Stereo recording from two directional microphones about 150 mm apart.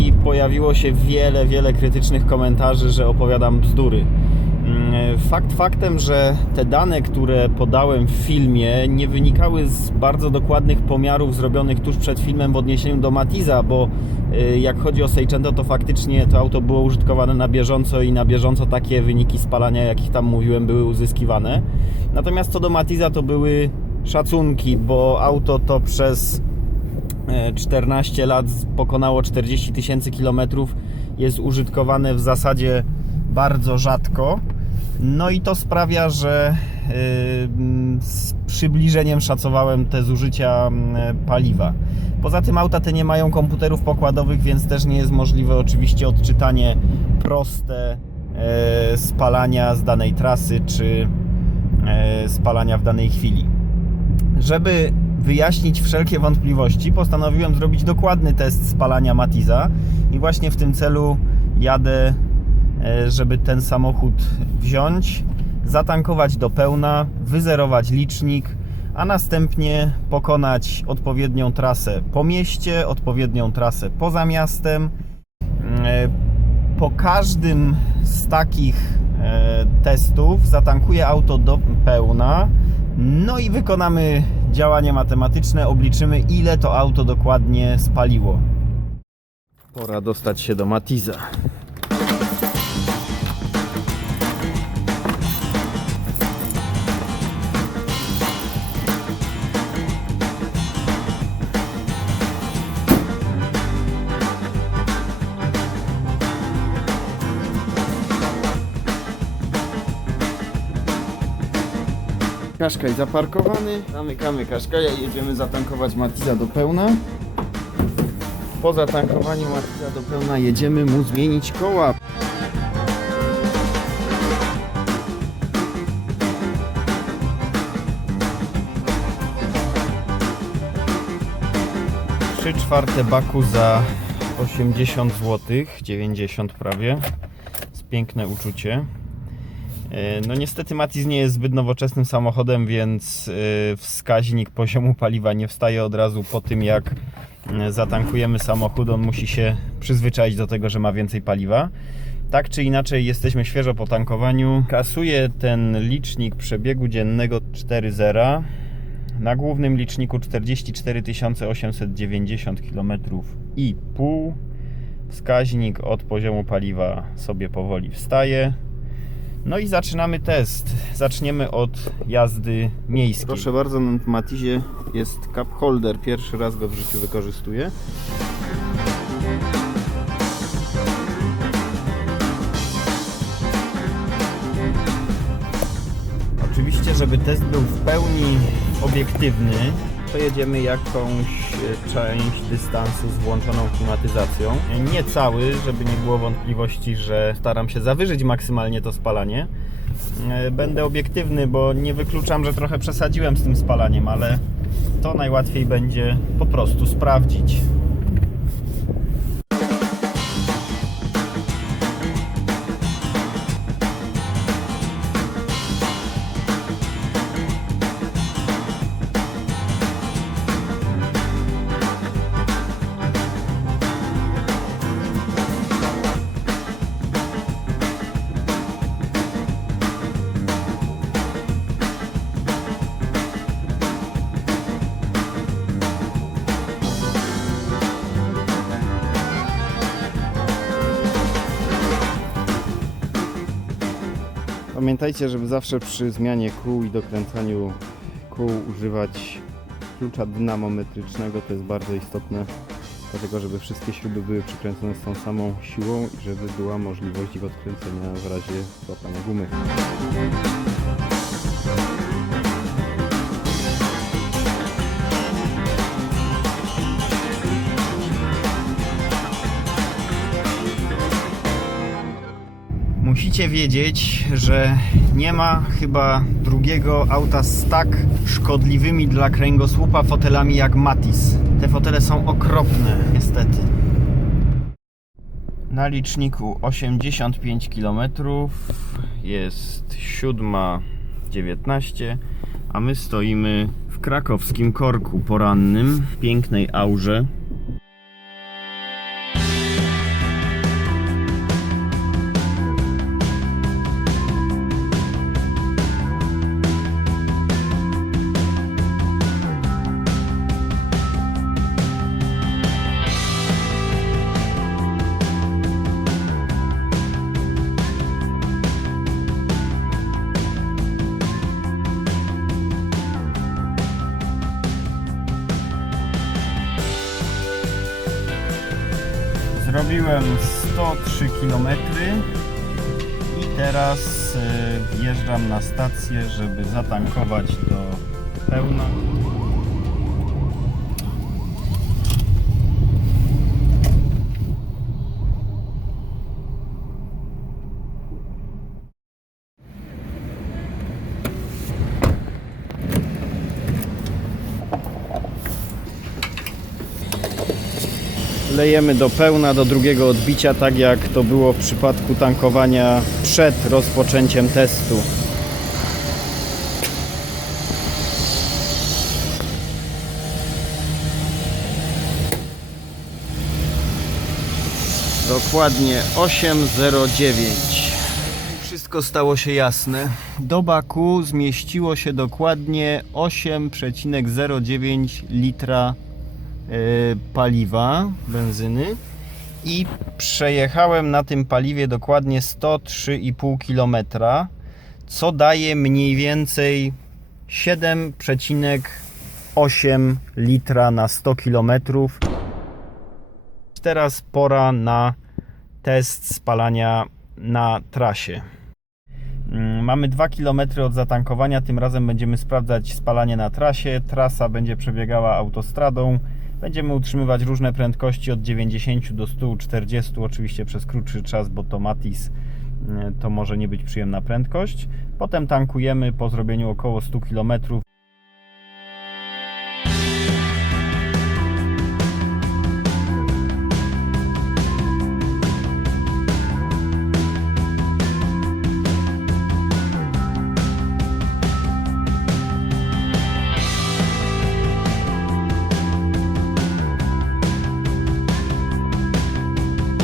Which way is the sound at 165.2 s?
Centre (ahead or behind).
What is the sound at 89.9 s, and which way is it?
Speech, 10° left (ahead or behind).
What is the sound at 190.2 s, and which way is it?
Speech, 5° left (ahead or behind).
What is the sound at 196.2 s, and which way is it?
Speech, 10° left (ahead or behind).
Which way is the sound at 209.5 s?
Centre (ahead or behind).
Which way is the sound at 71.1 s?
20° right (ahead or behind).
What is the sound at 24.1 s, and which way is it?
Speech, 40° left (ahead or behind).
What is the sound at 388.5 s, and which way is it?
Speech, centre (ahead or behind).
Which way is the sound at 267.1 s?
Centre (ahead or behind).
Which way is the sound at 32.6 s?
15° right (ahead or behind).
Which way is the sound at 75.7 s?
20° right (ahead or behind).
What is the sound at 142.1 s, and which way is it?
Speech, 5° left (ahead or behind).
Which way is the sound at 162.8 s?
15° left (ahead or behind).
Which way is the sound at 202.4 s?
Centre (ahead or behind).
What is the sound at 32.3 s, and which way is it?
Speech, centre (ahead or behind).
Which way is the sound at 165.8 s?
Centre (ahead or behind).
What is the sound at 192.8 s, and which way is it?
Speech, centre (ahead or behind).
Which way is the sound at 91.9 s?
Centre (ahead or behind).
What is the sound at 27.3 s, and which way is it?
Speech, 40° left (ahead or behind).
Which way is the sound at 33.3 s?
30° right (ahead or behind).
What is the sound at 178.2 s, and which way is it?
Music, centre (ahead or behind).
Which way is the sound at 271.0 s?
Centre (ahead or behind).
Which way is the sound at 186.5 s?
20° left (ahead or behind).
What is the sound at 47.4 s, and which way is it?
Speech, 30° right (ahead or behind).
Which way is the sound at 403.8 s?
Centre (ahead or behind).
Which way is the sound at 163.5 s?
Centre (ahead or behind).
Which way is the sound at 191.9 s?
20° left (ahead or behind).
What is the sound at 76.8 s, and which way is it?
Speech, 20° right (ahead or behind).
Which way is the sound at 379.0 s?
Centre (ahead or behind).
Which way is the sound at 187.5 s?
Centre (ahead or behind).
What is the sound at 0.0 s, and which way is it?
Speech, 40° left (ahead or behind).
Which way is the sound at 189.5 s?
Centre (ahead or behind).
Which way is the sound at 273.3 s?
10° left (ahead or behind).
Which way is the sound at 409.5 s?
5° left (ahead or behind).